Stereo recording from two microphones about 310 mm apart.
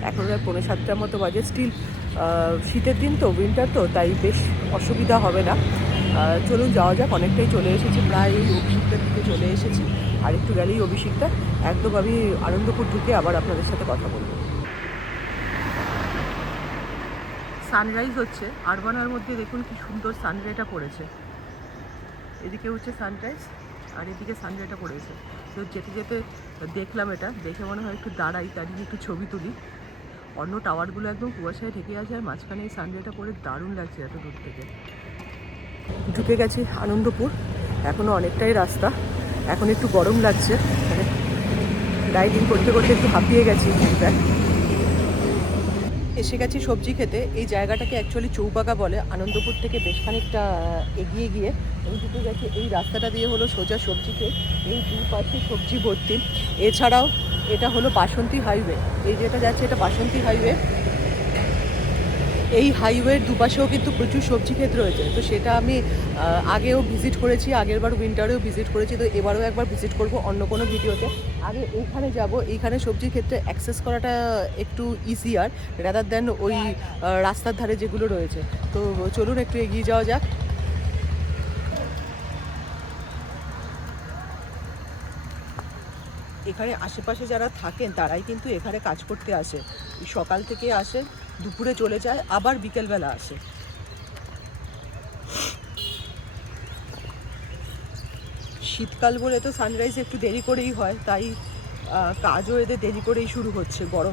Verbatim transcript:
এখন পৌনে সাতটার মতো বাজে। স্টিল শীতের দিন তো, উইন্টার তো, তাই বেশ অসুবিধা হবে না। চলুন যাওয়া যাক। অনেকটাই চলে এসেছি, প্রায় অভিষেকটার দিকে চলে এসেছি। আর একটু গেলেই অভিষেকটা। একদম আমি আনন্দপুর ঢুকে আবার আপনাদের সাথে কথা বলবো। সানরাইজ হচ্ছে আরবানার মধ্যে, দেখুন কি সুন্দর সানরাইজটা পড়েছে। এদিকে হচ্ছে সানরাইজ আর এদিকে সানরাইজটা পড়েছে। তো যেতে যেতে দেখলাম, এটা দেখে মনে হয় একটু দাঁড়াই, দাঁড়িয়ে একটু ছবি তুলি। অন্য টাওয়ারগুলো একদম কুয়াশায় ঢেকে আছে, আর মাঝখানে এই সানরাইজটা পড়ে দারুণ লাগছে এত দূর থেকে। ঢুকে গেছি আনন্দপুর, এখনও অনেকটাই রাস্তা। এখন একটু গরম লাগছে, মানে রাইডিং করতে করতে একটু হাঁপিয়ে গেছি। এসে গেছি সবজি খেতে। এই জায়গাটাকে অ্যাকচুয়ালি চৌবাগা বলে। আনন্দপুর থেকে বেশ খানিকটা এগিয়ে গিয়ে আমি ঢুকে গেছি। এই রাস্তাটা দিয়ে হলো সোজা সবজিতে, এই দুপাশে সবজি ভর্তি। এছাড়াও এটা হলো বাসন্তী হাইওয়ে, এই যেটা যাচ্ছে এটা বাসন্তী হাইওয়ে। এই হাইওয়ের দুপাশেও কিন্তু প্রচুর সবজি ক্ষেত রয়েছে। তো সেটা আমি আগেও ভিজিট করেছি, আগেরবার উইন্টারেও ভিজিট করেছি, তো এবারেও একবার ভিজিট করব অন্য কোনো ভিডিওতে। আগে এইখানে যাব, এইখানে সবজির ক্ষেত্রে অ্যাক্সেস করাটা একটু ইজিয়ার রাদার দেন ওই রাস্তার ধারে যেগুলো রয়েছে। তো চলুন একটু এগিয়ে যাওয়া যাক। এখানে আশেপাশে যারা থাকেন তারাই কিন্তু এখানে কাজ করতে আসে। সকাল থেকে আসে, দুপুরে চলে যায়, আবার বিকেলবেলা আসে। শীতকাল বলে তো সানরাইজ একটু দেরি করেই হয়, তাই কাজও এদের দেরি করেই শুরু হচ্ছে। গরম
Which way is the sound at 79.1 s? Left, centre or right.
Centre.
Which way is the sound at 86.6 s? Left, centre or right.
Centre.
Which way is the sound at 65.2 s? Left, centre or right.
Centre.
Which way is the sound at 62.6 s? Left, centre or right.
Centre.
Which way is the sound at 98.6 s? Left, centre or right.
Centre.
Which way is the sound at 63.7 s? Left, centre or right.
Right.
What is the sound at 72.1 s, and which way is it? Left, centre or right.
Speech, centre.